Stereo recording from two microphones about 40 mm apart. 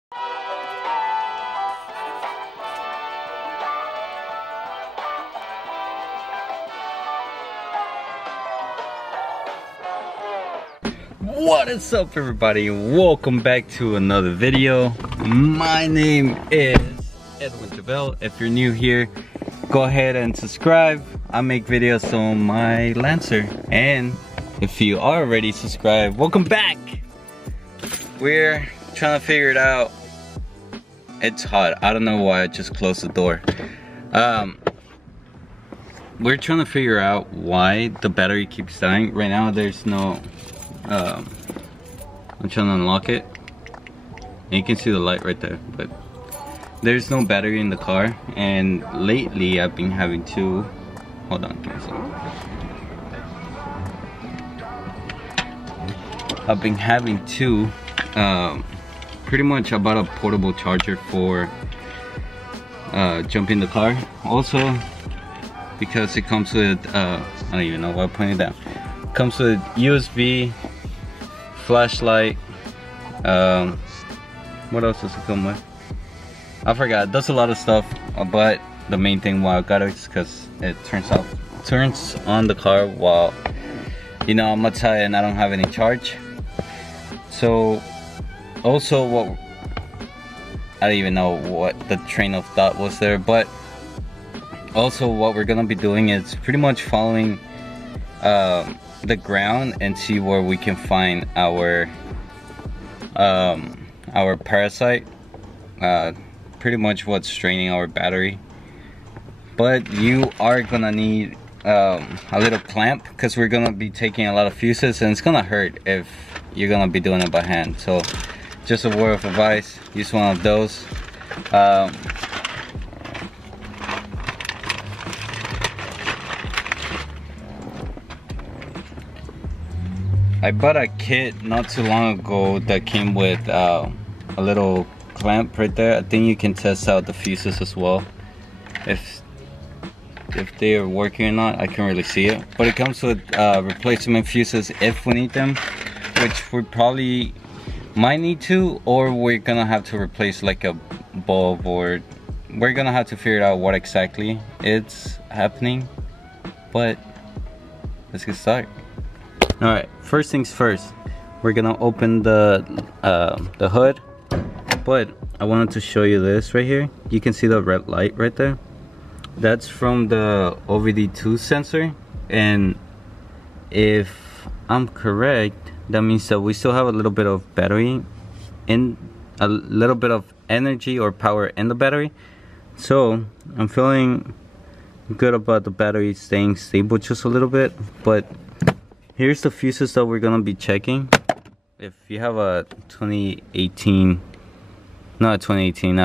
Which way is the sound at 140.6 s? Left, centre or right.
Centre.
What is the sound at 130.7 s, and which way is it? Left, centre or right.
Speech, centre.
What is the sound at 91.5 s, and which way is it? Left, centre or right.
Speech, centre.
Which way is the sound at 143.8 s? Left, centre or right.
Centre.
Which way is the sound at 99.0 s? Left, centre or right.
Centre.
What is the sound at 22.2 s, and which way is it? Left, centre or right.
Speech, centre.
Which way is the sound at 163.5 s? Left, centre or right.
Centre.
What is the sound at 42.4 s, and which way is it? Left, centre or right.
Speech, centre.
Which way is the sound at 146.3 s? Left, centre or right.
Centre.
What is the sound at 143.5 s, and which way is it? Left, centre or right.
Speech, centre.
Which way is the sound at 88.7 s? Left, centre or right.
Centre.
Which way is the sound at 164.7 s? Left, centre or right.
Centre.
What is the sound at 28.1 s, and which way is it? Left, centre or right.
Speech, centre.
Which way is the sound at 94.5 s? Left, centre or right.
Centre.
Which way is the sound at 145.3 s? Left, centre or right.
Centre.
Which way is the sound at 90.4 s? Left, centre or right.
Centre.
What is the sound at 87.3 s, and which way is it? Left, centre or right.
Music, centre.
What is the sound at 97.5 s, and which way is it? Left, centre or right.
Music, centre.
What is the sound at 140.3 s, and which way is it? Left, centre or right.
Speech, centre.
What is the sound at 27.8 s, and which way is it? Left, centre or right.
Music, centre.